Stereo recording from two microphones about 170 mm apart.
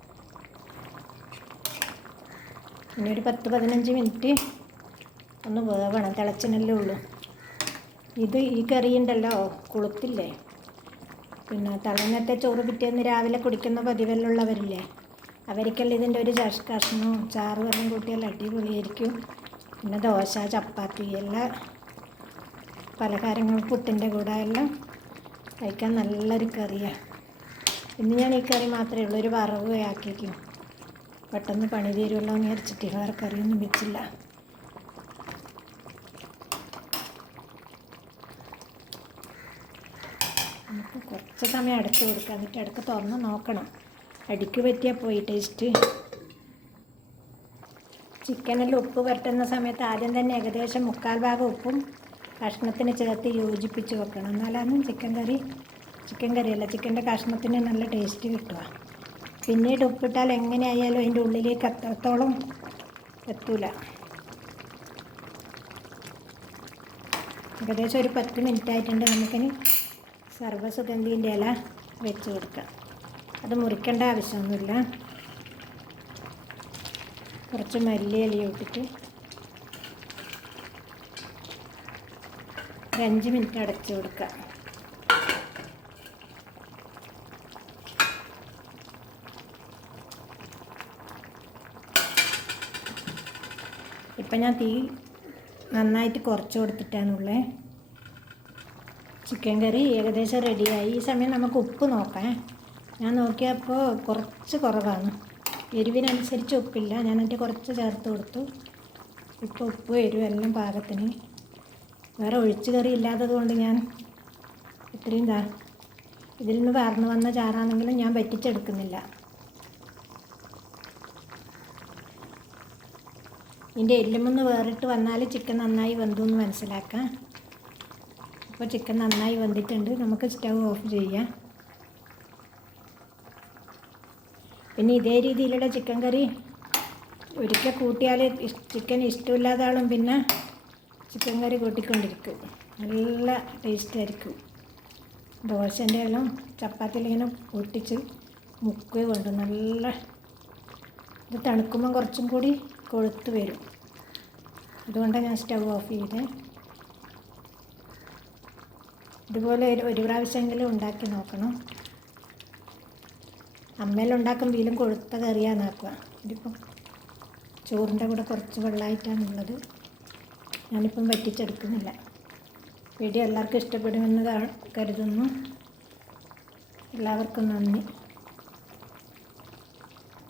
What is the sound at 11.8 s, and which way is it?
A woman's voice, 10° left (ahead or behind).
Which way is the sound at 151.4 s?
10° left (ahead or behind).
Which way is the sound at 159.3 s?
15° left (ahead or behind).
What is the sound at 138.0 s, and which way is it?
A woman's voice, 10° left (ahead or behind).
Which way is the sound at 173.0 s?
15° left (ahead or behind).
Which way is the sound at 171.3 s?
15° left (ahead or behind).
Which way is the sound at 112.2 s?
10° left (ahead or behind).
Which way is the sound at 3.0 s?
10° left (ahead or behind).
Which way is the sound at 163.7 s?
5° left (ahead or behind).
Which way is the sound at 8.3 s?
5° left (ahead or behind).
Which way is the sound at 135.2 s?
10° left (ahead or behind).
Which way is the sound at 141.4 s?
10° left (ahead or behind).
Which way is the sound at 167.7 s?
10° left (ahead or behind).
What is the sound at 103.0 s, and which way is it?
A woman's voice, centre (ahead or behind).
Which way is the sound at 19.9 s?
5° left (ahead or behind).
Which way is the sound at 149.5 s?
15° left (ahead or behind).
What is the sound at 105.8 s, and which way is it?
A woman's voice, 5° left (ahead or behind).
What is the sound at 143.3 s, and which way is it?
A woman's voice, 10° left (ahead or behind).